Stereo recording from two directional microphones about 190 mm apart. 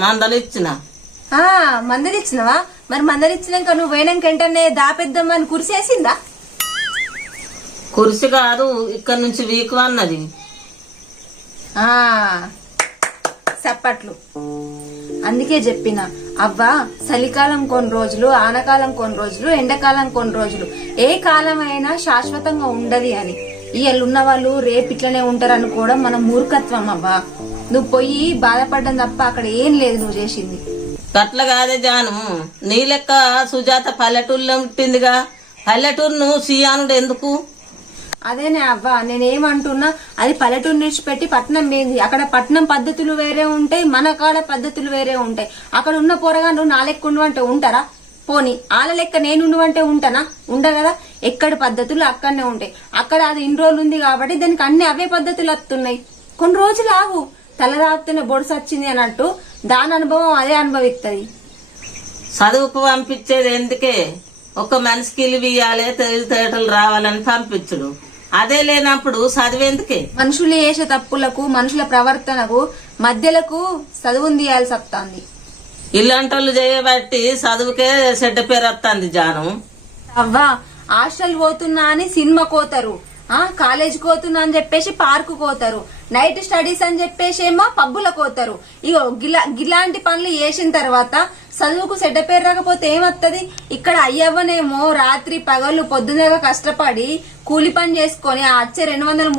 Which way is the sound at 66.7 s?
5° left (ahead or behind).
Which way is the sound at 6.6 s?
Centre (ahead or behind).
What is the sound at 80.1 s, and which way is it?
A woman's voice, 20° left (ahead or behind).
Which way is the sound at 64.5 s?
15° left (ahead or behind).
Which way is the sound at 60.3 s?
30° left (ahead or behind).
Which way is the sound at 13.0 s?
20° left (ahead or behind).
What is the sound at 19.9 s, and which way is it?
A woman's voice, 20° left (ahead or behind).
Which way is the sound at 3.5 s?
25° left (ahead or behind).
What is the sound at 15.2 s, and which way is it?
A woman's voice, 25° left (ahead or behind).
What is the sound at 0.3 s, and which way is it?
A woman's voice, centre (ahead or behind).